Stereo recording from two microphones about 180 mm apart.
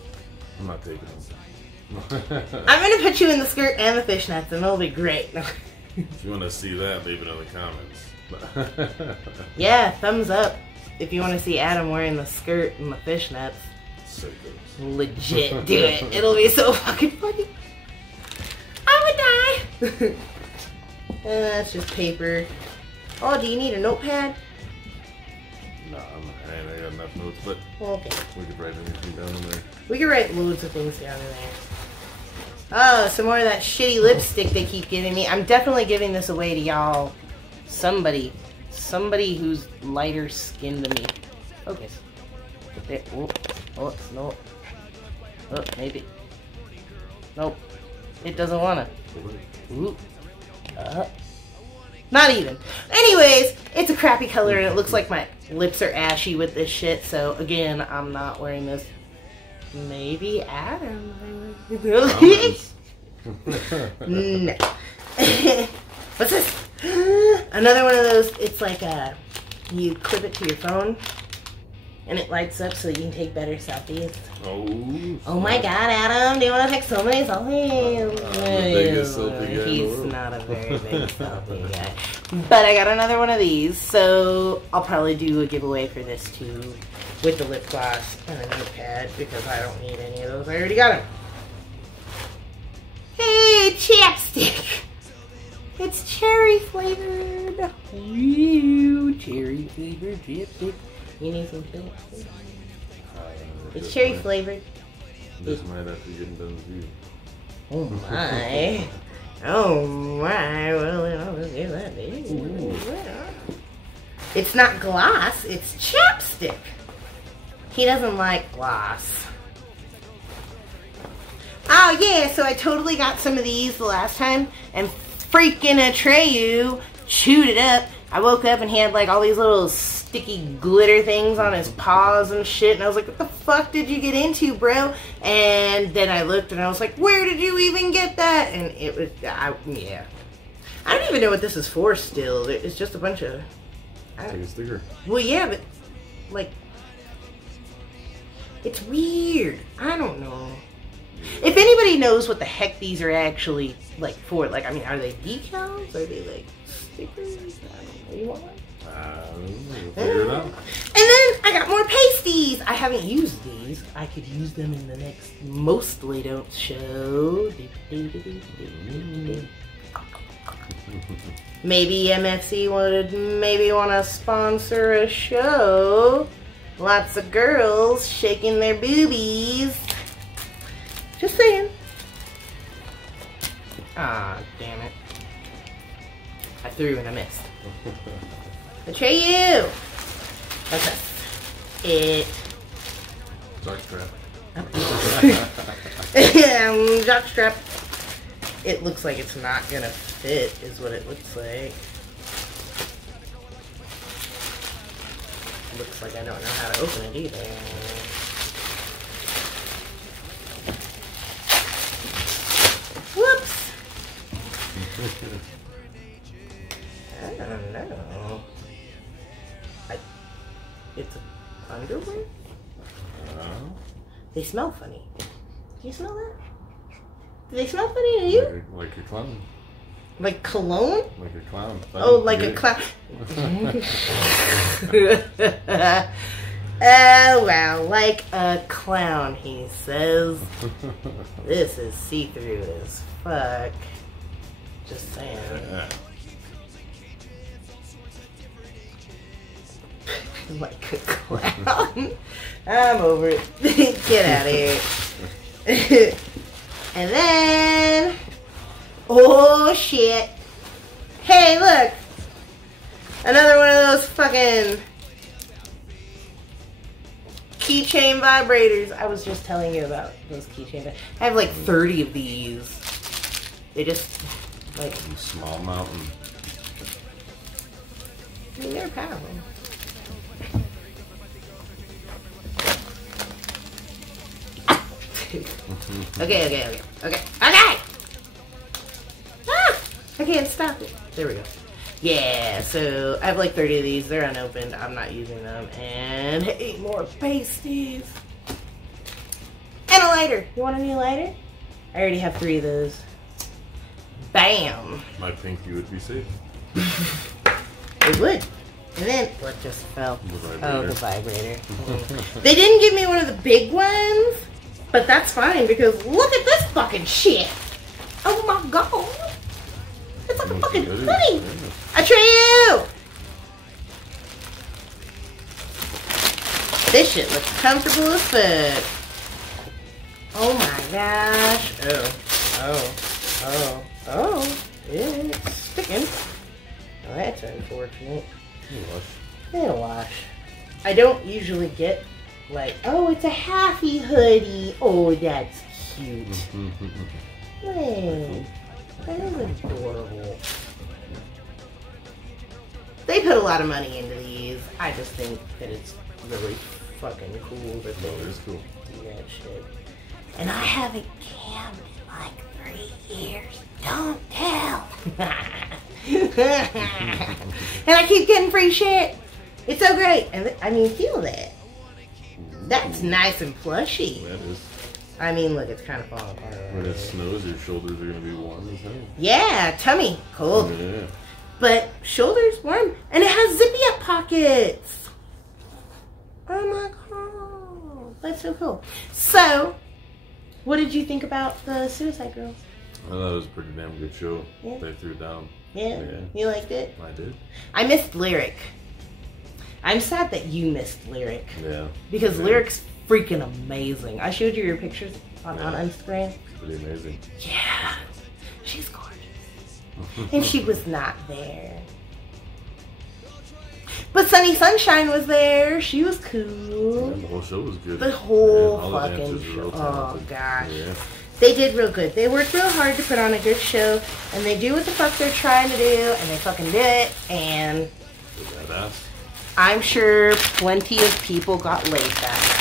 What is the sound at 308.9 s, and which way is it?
A woman's voice, 5° left (ahead or behind).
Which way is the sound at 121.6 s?
10° left (ahead or behind).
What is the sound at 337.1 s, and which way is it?
Speech, 5° left (ahead or behind).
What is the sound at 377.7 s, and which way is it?
Speech, 20° right (ahead or behind).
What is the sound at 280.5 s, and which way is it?
Music, 5° left (ahead or behind).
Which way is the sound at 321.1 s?
5° left (ahead or behind).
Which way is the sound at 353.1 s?
5° left (ahead or behind).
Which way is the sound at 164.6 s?
Centre (ahead or behind).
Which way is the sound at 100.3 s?
10° left (ahead or behind).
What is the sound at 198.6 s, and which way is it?
Speech, 10° left (ahead or behind).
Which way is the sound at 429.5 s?
5° left (ahead or behind).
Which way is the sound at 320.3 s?
5° left (ahead or behind).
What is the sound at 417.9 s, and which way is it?
Speech, 5° left (ahead or behind).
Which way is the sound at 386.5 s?
10° left (ahead or behind).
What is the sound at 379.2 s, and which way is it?
A woman's voice, 5° left (ahead or behind).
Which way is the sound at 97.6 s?
10° left (ahead or behind).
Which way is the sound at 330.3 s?
5° left (ahead or behind).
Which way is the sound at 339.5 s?
Centre (ahead or behind).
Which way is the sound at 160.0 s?
10° left (ahead or behind).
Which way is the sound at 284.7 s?
5° right (ahead or behind).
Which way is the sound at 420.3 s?
5° left (ahead or behind).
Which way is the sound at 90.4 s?
5° left (ahead or behind).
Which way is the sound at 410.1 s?
10° left (ahead or behind).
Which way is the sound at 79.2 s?
20° right (ahead or behind).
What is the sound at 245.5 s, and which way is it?
Speech, 20° right (ahead or behind).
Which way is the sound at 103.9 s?
Centre (ahead or behind).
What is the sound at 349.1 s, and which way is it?
A child's voice, centre (ahead or behind).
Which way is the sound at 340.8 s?
10° left (ahead or behind).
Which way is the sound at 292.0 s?
5° left (ahead or behind).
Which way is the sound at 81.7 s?
5° left (ahead or behind).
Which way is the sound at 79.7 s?
10° left (ahead or behind).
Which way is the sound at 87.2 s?
Centre (ahead or behind).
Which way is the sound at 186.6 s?
5° left (ahead or behind).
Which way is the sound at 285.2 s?
5° left (ahead or behind).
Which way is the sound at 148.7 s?
10° left (ahead or behind).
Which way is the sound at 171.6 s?
5° left (ahead or behind).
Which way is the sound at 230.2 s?
Centre (ahead or behind).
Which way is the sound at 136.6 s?
5° left (ahead or behind).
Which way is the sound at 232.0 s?
5° left (ahead or behind).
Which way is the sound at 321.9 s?
5° left (ahead or behind).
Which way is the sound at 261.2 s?
5° left (ahead or behind).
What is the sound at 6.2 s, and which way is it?
Speech, 20° right (ahead or behind).